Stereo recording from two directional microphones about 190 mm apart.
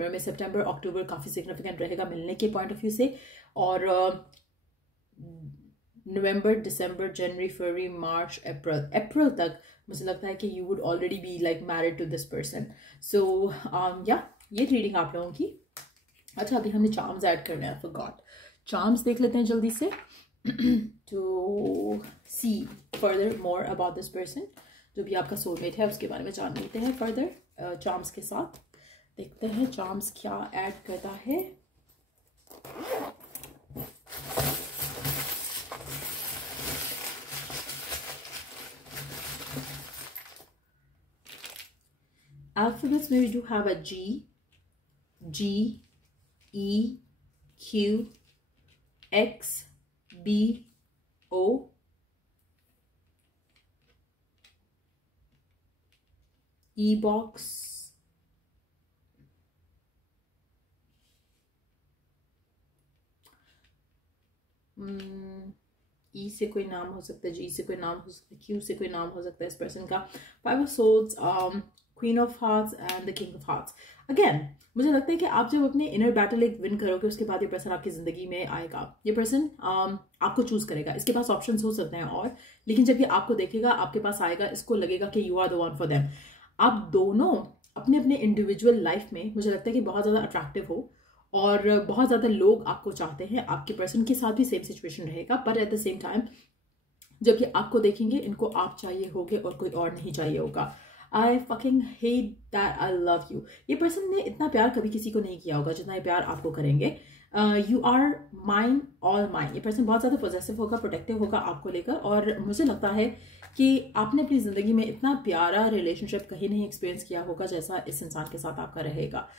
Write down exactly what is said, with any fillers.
में सितंबर अक्टूबर काफ़ी सिग्निफिकेंट रहेगा मिलने के पॉइंट ऑफ व्यू से, और नवंबर दिसंबर जनवरी फरवरी मार्च अप्रैल अप्रैल तक मुझे लगता है कि you would already be like married to this person. सो या ये रीडिंग आप लोगों की। अच्छा, अभी हमने चार्म्स ऐड करने हैं, फॉरगॉट। चार्म्स देख लेते हैं जल्दी से to C further more about this person, जो भी आपका सोलमेट है उसके बारे में जान लेते हैं फर्दर चार्म्स के साथ। देखते हैं चार्म्स क्या ऐड करता है। Alphabets में we do have a G, G, E, Q, X, B, O, E box, ई से कोई नाम हो सकता है, जी से कोई नाम हो सकता है, क्यू से कोई नाम हो सकता है इस पर्सन का। Five of swords, queen of hearts and the king of hearts. Again मुझे लगता है कि आप जब अपने इनर बैटल एक विन करोगे उसके बाद ये पर्सन आपकी जिंदगी में आएगा। ये पर्सन um, आपको चूज करेगा। इसके पास ऑप्शंस हो सकते हैं और, लेकिन जब ये आपको देखेगा, आपके पास आएगा, इसको लगेगा कि you are the one for them. आप दोनों अपने अपने इंडिविजुअल लाइफ में मुझे लगता है कि बहुत ज़्यादा अट्रैक्टिव हो और बहुत ज़्यादा लोग आपको चाहते हैं। आपके पर्सन के साथ भी सेम सिचुएशन रहेगा, but at the same time जब ये आपको देखेंगे, इनको आप चाहिए होगे और कोई और नहीं चाहिए होगा। I fucking hate that, I love you. ये पर्सन ने इतना प्यार कभी किसी को नहीं किया होगा जितना ये प्यार आपको करेंगे। You are mine all mine. ये पर्सन बहुत ज़्यादा पॉजिटिव होगा, प्रोटेक्टिव होगा आपको लेकर, और मुझे लगता है कि आपने अपनी ज़िंदगी में इतना प्यारा रिलेशनशिप कहीं नहीं एक्सपीरियंस किया होगा जैसा इस इंसान के साथ आपका रहेगा।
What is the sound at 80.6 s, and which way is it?
Speech, 40° left (ahead or behind).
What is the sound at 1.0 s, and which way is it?
Speech, 40° left (ahead or behind).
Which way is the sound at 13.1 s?
45° left (ahead or behind).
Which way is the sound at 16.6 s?
40° left (ahead or behind).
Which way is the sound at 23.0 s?
35° left (ahead or behind).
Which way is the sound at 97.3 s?
40° left (ahead or behind).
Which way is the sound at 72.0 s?
45° left (ahead or behind).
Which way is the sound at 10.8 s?
40° left (ahead or behind).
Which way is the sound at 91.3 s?
40° left (ahead or behind).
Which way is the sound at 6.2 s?
40° left (ahead or behind).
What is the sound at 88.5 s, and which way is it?
Speech, 40° left (ahead or behind).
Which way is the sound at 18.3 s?
25° left (ahead or behind).